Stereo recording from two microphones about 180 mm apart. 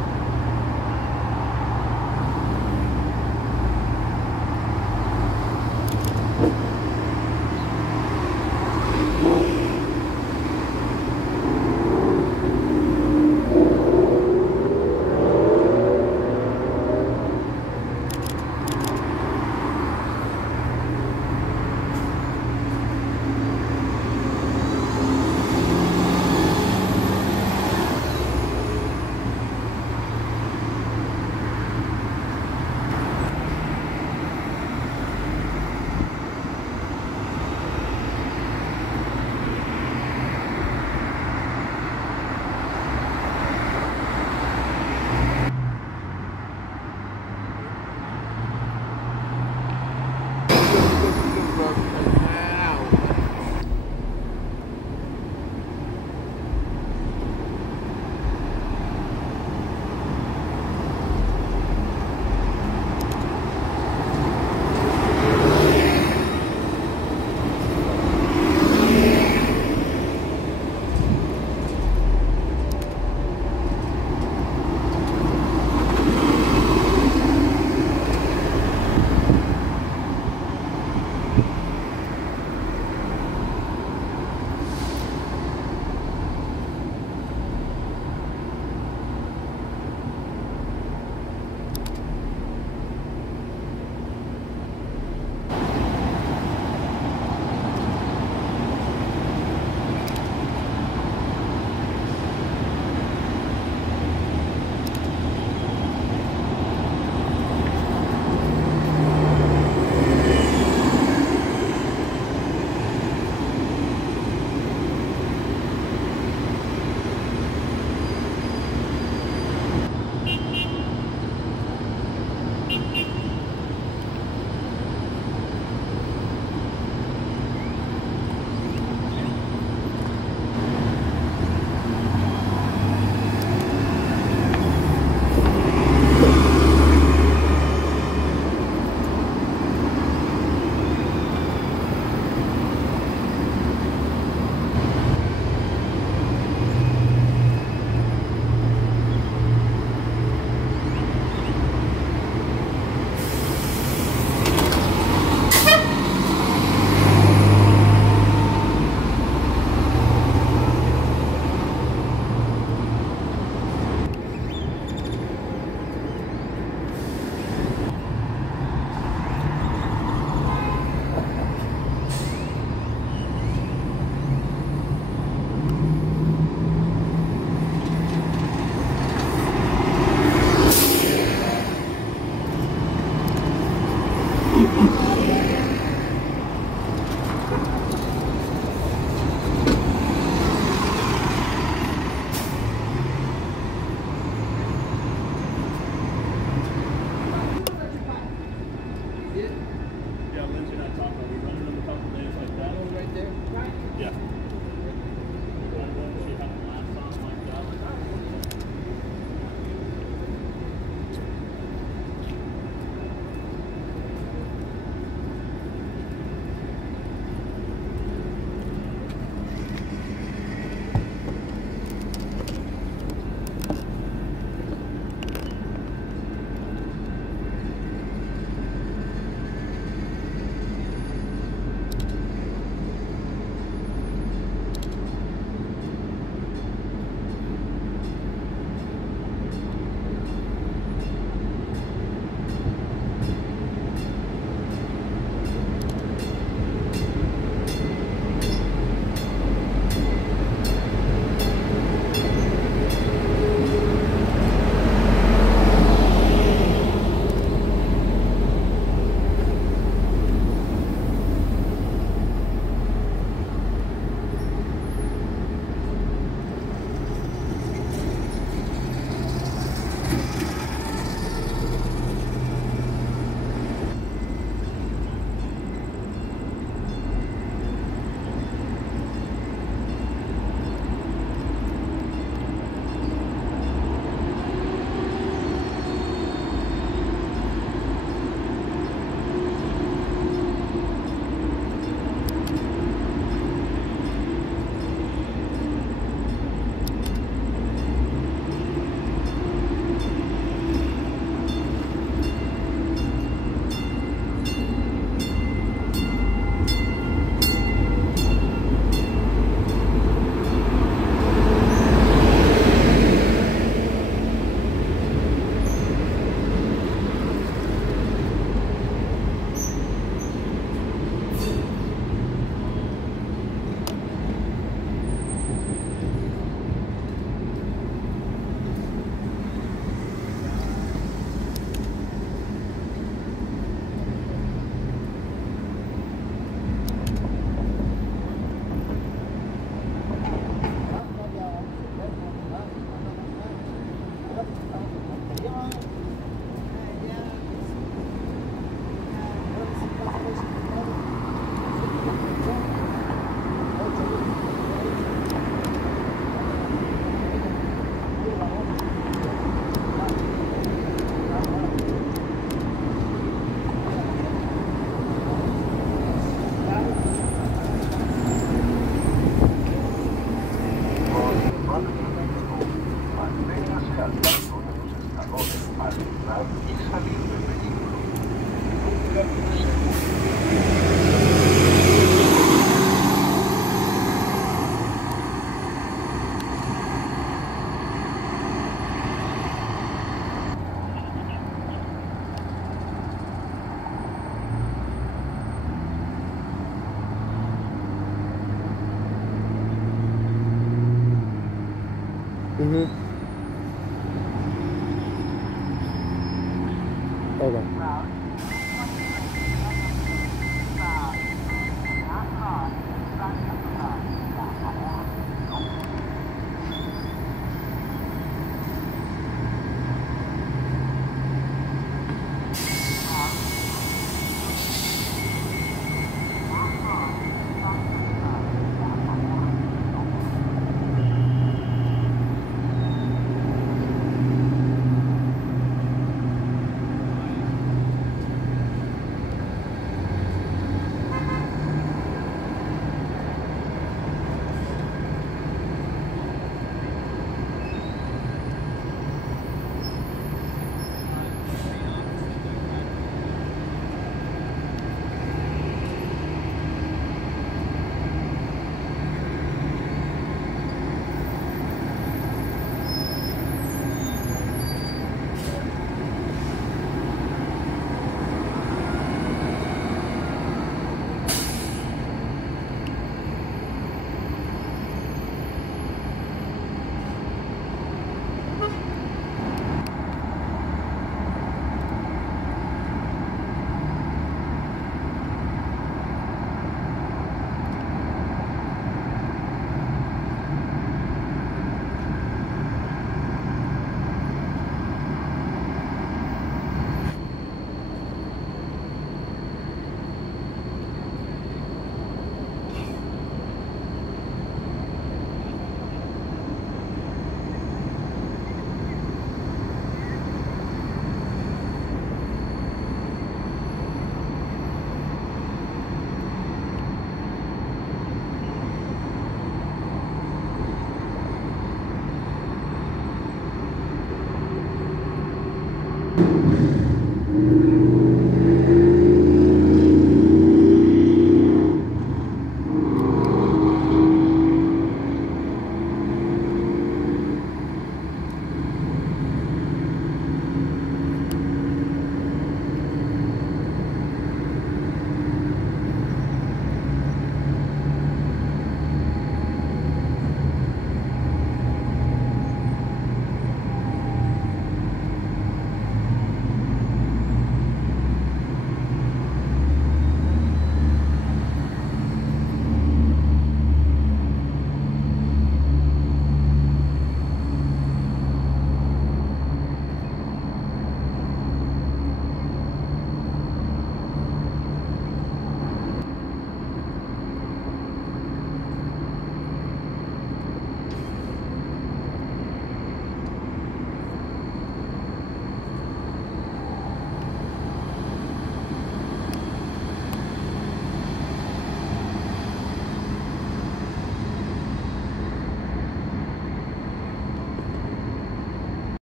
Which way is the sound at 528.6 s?
65° right (ahead or behind).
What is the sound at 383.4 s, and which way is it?
Vehicle, 20° right (ahead or behind).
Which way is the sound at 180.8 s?
45° left (ahead or behind).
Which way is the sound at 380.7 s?
55° right (ahead or behind).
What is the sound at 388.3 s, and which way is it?
Vehicle, 10° right (ahead or behind).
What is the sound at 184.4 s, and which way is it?
Vehicle, centre (ahead or behind).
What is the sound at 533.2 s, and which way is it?
Vehicle, 30° right (ahead or behind).